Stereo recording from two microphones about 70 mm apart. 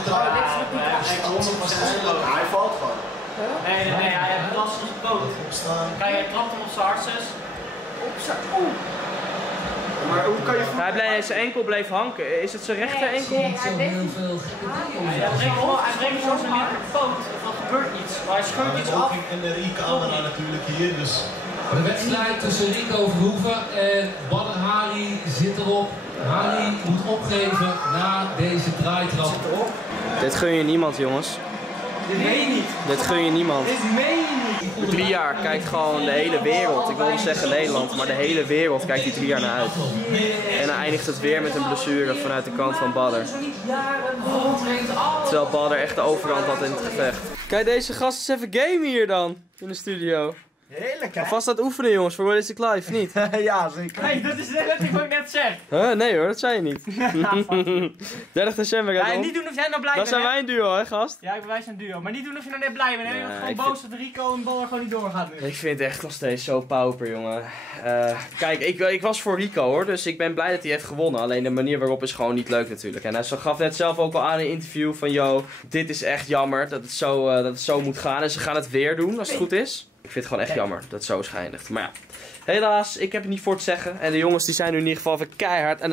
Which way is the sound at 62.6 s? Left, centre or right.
Centre.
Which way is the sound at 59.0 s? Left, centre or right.
Centre.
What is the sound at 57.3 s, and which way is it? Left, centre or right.
Speech, left.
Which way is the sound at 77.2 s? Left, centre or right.
Centre.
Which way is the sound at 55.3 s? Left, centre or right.
Centre.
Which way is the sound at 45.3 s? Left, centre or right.
Centre.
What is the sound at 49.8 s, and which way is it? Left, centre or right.
Speech, centre.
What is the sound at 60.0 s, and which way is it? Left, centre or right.
Speech, centre.